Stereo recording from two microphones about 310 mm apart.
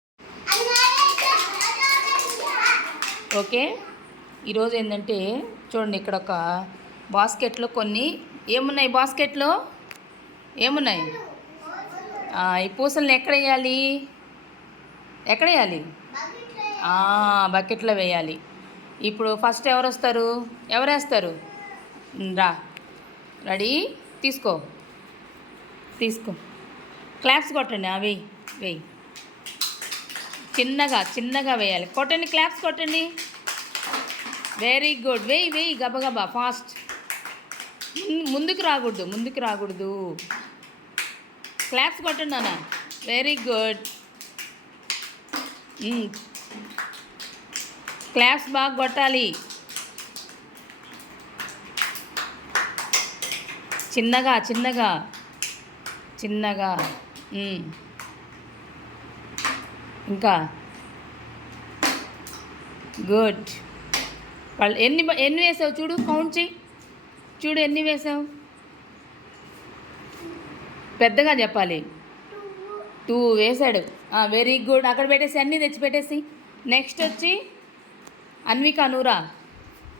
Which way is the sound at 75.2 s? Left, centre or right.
Left.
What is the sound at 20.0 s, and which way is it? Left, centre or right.
A woman's voice, centre.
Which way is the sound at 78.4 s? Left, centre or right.
Centre.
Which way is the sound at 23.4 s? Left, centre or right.
Centre.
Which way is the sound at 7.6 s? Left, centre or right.
Centre.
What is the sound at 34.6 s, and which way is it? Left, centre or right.
A woman's voice, centre.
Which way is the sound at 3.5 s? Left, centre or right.
Centre.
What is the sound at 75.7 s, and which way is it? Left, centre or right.
A woman's voice, centre.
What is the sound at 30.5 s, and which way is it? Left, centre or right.
A woman's voice, centre.